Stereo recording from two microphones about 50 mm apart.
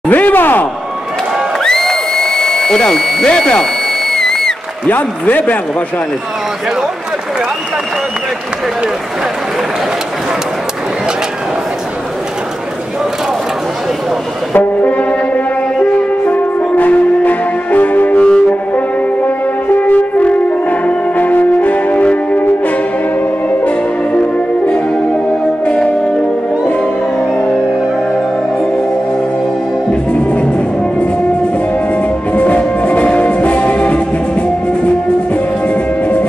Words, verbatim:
Weber! Oder Weber! Jan Weber wahrscheinlich. Der lohnt also, wir haben keinen Zeug weggecheckt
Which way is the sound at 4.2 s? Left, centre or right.
Centre.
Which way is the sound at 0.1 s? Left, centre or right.
Left.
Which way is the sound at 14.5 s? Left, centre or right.
Left.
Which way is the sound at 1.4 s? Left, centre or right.
Centre.